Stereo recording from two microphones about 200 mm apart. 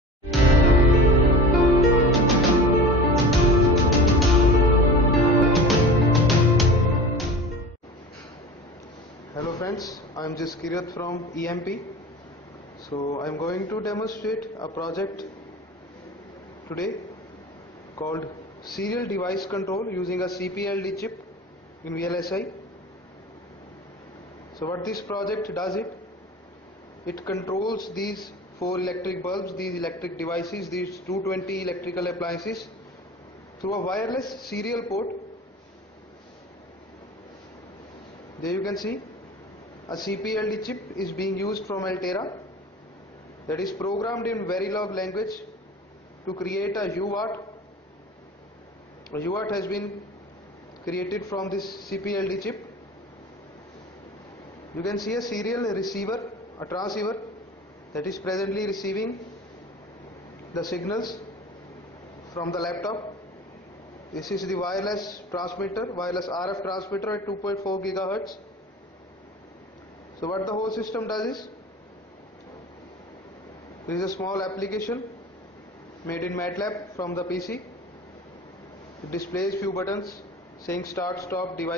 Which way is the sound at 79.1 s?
15° left (ahead or behind).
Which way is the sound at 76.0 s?
10° left (ahead or behind).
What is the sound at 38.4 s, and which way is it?
A man's voice, 20° left (ahead or behind).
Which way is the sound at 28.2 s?
20° left (ahead or behind).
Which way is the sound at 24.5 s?
20° left (ahead or behind).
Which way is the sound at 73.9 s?
15° left (ahead or behind).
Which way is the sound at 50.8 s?
15° left (ahead or behind).